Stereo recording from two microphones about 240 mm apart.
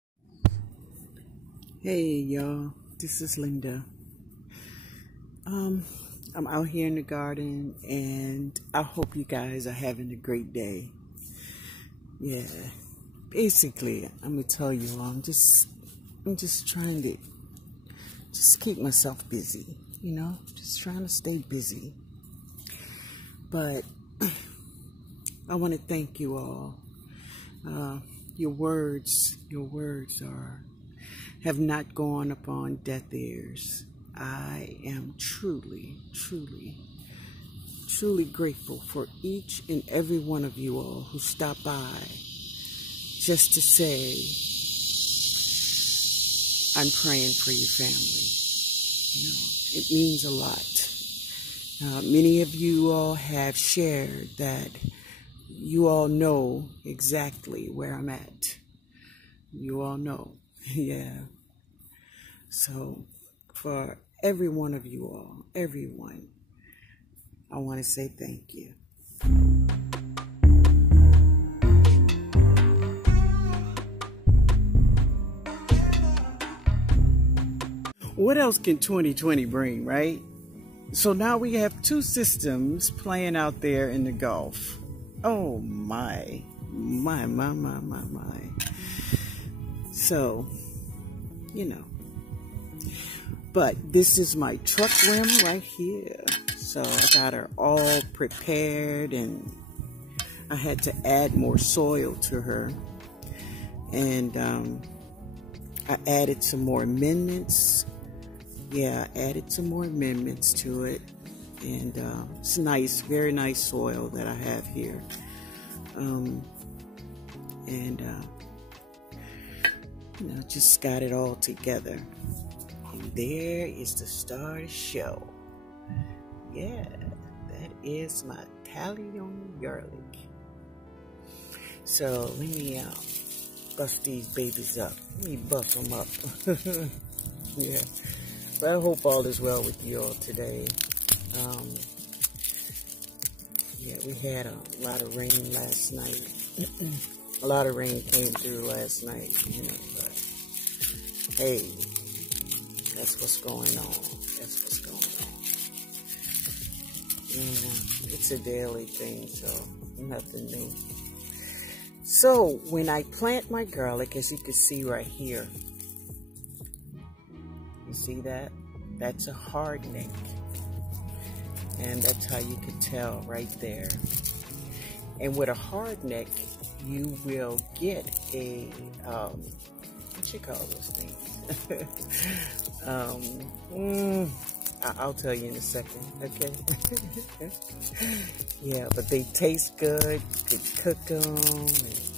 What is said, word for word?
Hey y'all, this is Linda. Um, I'm out here in the garden and I hope you guys are having a great day. Yeah, basically, I'm gonna tell you, I'm just, I'm just trying to just keep myself busy, you know, just trying to stay busy. But I want to thank you all. Uh, your words, your words are have not gone upon deaf ears. I am truly, truly, truly grateful for each and every one of you all who stop by just to say, I'm praying for your family. You know, it means a lot. Uh, many of you all have shared that you all know exactly where I'm at. You all know. Yeah. So for every one of you all, everyone, I want to say thank you. What else can twenty twenty bring, right? So now we have two systems playing out there in the Gulf. Oh my, my, my, my, my, my. So, you know, but this is my truck rim right here. So I got her all prepared and I had to add more soil to her. And um, I added some more amendments. Yeah, I added some more amendments to it. And uh, it's nice, very nice soil that I have here. Um, and, uh, you know, just got it all together. And there is the star of the show. Yeah, that is my Italian garlic. So let me uh, bust these babies up. Let me bust them up. Yeah, but I hope all is well with you all today. Um, yeah, we had a lot of rain last night. A lot of rain came through last night, you know, but hey, that's what's going on. That's what's going on. And uh, it's a daily thing, so nothing new. So when I plant my garlic, as you can see right here, you see that? That's a hard neck. And that's how you can tell right there. And with a hard neck, you will get a, um, what you call those things? um, mm, I'll tell you in a second, okay? Yeah, but they taste good. You can cook them and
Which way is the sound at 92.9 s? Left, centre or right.
Left.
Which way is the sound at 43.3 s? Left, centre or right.
Left.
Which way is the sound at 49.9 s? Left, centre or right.
Centre.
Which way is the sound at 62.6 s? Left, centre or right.
Left.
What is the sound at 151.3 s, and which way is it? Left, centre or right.
Speech, centre.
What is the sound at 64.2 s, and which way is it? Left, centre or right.
Speech, left.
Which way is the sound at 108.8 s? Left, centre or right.
Left.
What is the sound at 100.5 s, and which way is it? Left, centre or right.
Dishes, left.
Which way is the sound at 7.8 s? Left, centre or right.
Left.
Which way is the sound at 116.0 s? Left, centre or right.
Left.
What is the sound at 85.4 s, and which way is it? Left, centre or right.
Music, centre.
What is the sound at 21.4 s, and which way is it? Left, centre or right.
Speech, centre.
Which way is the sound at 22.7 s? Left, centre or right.
Centre.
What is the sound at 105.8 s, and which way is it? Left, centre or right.
Speech, left.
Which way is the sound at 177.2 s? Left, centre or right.
Centre.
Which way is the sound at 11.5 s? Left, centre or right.
Left.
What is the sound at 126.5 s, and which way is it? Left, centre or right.
Speech, centre.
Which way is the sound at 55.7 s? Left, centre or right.
Left.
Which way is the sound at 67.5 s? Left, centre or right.
Centre.